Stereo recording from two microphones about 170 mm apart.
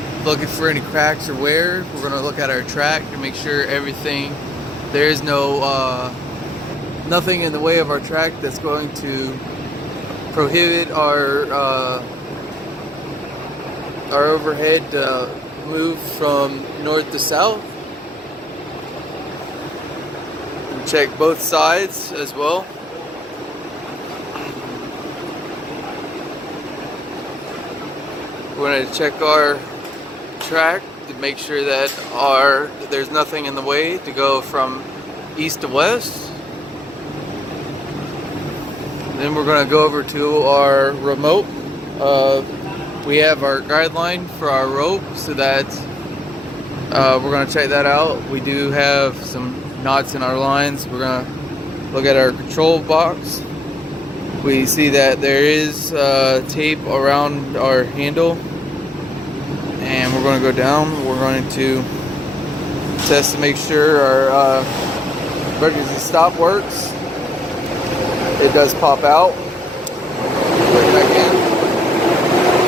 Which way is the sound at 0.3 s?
10° right (ahead or behind).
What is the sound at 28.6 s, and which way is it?
Speech, 5° right (ahead or behind).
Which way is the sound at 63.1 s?
10° right (ahead or behind).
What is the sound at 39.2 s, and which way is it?
Speech, 10° right (ahead or behind).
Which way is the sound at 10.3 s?
15° right (ahead or behind).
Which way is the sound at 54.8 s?
10° right (ahead or behind).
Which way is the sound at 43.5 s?
5° right (ahead or behind).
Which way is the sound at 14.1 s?
15° right (ahead or behind).